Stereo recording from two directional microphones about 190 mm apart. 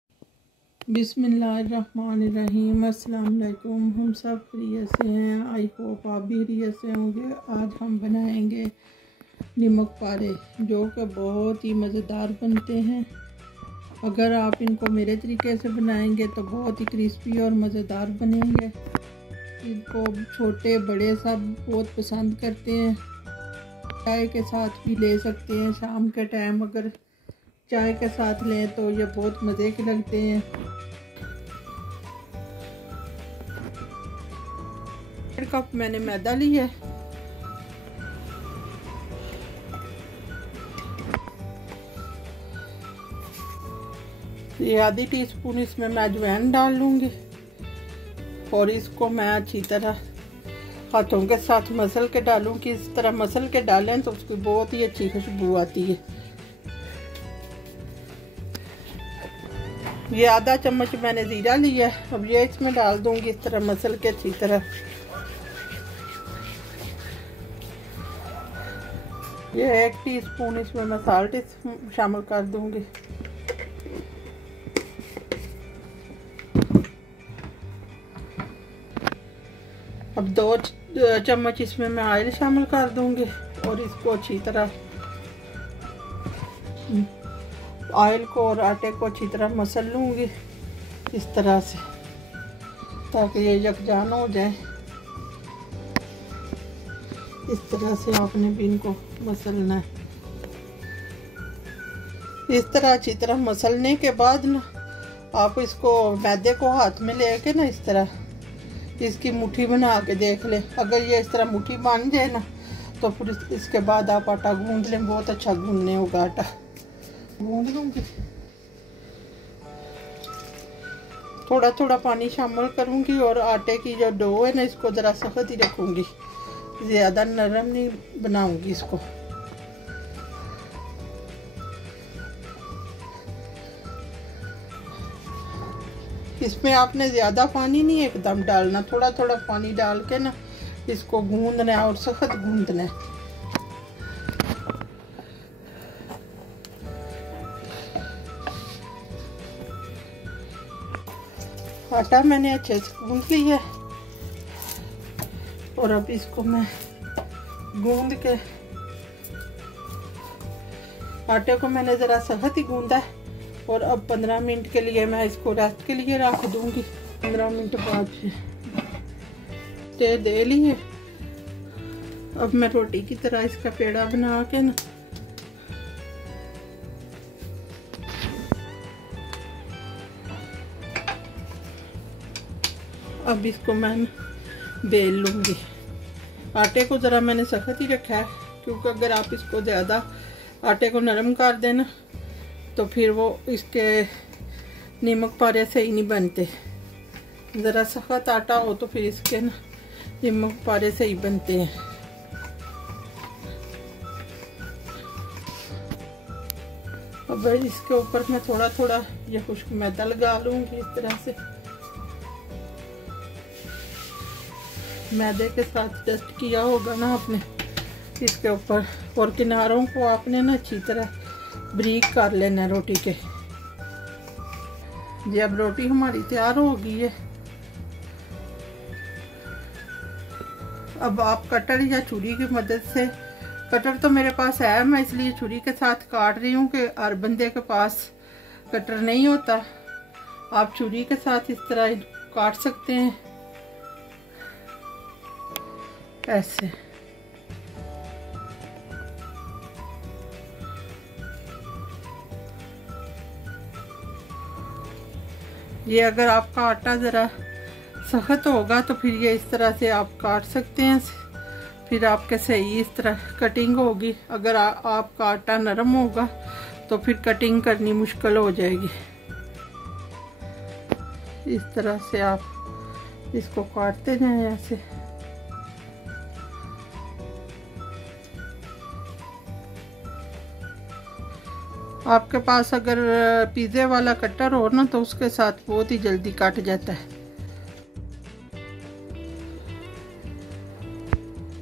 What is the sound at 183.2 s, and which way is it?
Speech, 35° left (ahead or behind).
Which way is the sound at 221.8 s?
30° left (ahead or behind).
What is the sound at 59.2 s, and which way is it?
Music, centre (ahead or behind).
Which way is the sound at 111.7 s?
20° left (ahead or behind).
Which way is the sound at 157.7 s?
Centre (ahead or behind).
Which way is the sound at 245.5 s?
Centre (ahead or behind).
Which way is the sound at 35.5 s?
15° left (ahead or behind).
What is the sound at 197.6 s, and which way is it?
Speech, 25° left (ahead or behind).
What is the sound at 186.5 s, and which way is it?
Speech, 35° left (ahead or behind).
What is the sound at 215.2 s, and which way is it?
Speech, 40° left (ahead or behind).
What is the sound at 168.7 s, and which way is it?
Music, centre (ahead or behind).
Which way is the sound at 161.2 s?
40° left (ahead or behind).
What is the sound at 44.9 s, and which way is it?
A woman's voice, 20° left (ahead or behind).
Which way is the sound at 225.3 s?
20° left (ahead or behind).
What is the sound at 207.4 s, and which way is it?
Speech, 40° left (ahead or behind).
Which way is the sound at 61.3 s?
15° left (ahead or behind).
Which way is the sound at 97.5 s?
Centre (ahead or behind).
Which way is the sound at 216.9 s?
15° left (ahead or behind).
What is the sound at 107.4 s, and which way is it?
A woman's voice, 40° left (ahead or behind).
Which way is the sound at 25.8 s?
45° left (ahead or behind).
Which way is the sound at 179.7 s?
Centre (ahead or behind).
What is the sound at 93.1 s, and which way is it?
A woman's voice, 40° left (ahead or behind).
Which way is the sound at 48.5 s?
30° left (ahead or behind).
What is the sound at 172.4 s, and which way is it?
Speech, 40° left (ahead or behind).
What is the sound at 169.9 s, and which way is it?
Speech, 30° left (ahead or behind).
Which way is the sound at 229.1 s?
Centre (ahead or behind).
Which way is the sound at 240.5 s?
25° left (ahead or behind).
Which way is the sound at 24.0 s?
50° left (ahead or behind).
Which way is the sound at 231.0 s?
15° left (ahead or behind).